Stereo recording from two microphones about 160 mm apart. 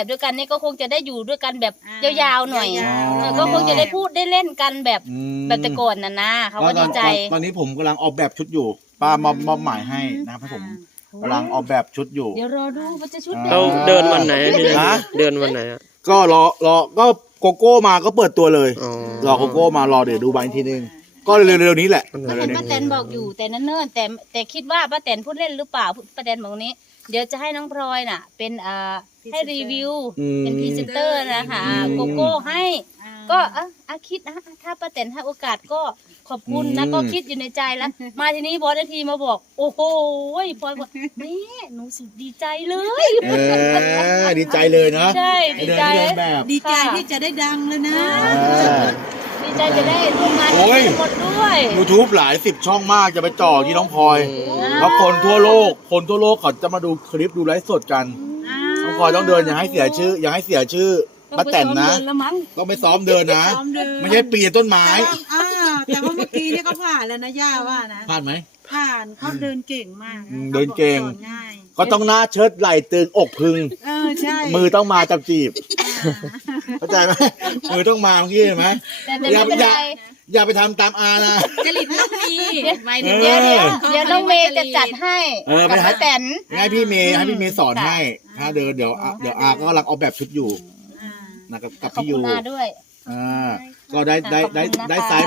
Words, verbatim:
ด้วยกันนี่ก็คงจะได้อยู่ด้วยกันแบบยาวๆหน่อยก็คงจะได้พูดได้เล่นกันแบบแบบแต่ก่อนน่ะนะเขาก็ดีใจตอนนี้ผมกำลังออกแบบชุดอยู่ป้ามอบมอบหมายให้นะครับผมกำลังออกแบบชุดอยู่เดี๋ยวรอดูว่าจะชุดเราเดินวันไหนพี่นะเดินวันไหนอ่ะก็รอรอก็โกโก้มาก็เปิดตัวเลยรอโกโก้มารอเดี๋ยวดูใบทีนึงก็เร็วๆนี้แหละป้าแตนบอกอยู่แต่นั่นเนิ่นแต่แต่คิดว่าป้าแตนพูดเล่นหรือเปล่าป้าแตนบอกนี้เดี๋ยวจะให้น้องพลอยน่ะเป็นอ่าให้รีวิวเป็นพรีเซนเตอร์นะคะโกโก้ให้ก็อ่ะอ่ะคิดนะถ้าป้าแตนให้โอกาสก็ขอบคุณนะก็คิดอยู่ในใจแล้วมาทีนี้บอสทีมาบอกโอ้โหพลอยบอกแม่หนูสุดดีใจเลยเออดีใจเลยนะใช่ดีใจดีใจที่จะได้ดังเลยนะดีใจจะได้ร่วมงานกันหมดด้วยยูทูบหลายสิบช่องมากจะไปจ่อที่น้องพลอยเพราะคนทั่วโลกคนทั่วโลกเขาจะมาดูคลิปดูไลฟ์สดกันน้องพลอยต้องเดินอย่าให้เสียชื่ออย่าให้เสียชื่อป้าแตนนะต้องไปซ้อมเดินนะไม่ใช่ปีนต้นไม้แต่ว่าเมื่อกี้นี่ก็ผ่านแล้วนะย่าว่านะผ่านไหมผ่านเขาเดินเก่งมากเดินเก่งก็ต้องหน้าเชิดไหล่ตึงอกพึงเออใช่มือต้องมาจับจีบเข้าใจไหมมือต้องมาเมื่อกี้เห็นไหมอย่าอย่าอย่าไปทำตามอานะจริตต้องมีไม่เดี๋ยวเดี๋ยวเดี๋ยวน้องเมย์จะจัดให้กับป้าแตนให้พี่เมย์ให้พี่เมย์สอนให้ถ้าเดินเดี๋ยวเดี๋ยวอาก็กำลังออกแบบชุดอยู่นะกับกับพี่ยูด้วยอ่าก็ได้ได้ได้ได้ไซส์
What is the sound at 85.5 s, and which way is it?
Speech, 65° right (ahead or behind).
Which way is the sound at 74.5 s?
15° right (ahead or behind).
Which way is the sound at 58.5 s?
10° left (ahead or behind).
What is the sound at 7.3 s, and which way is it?
Speech, 90° right.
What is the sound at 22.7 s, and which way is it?
Speech, 70° left (ahead or behind).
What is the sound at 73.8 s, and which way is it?
Speech, 15° left (ahead or behind).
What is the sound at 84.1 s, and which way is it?
A woman's voice, centre (ahead or behind).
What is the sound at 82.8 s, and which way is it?
Speech, 80° right.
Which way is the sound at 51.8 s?
75° right (ahead or behind).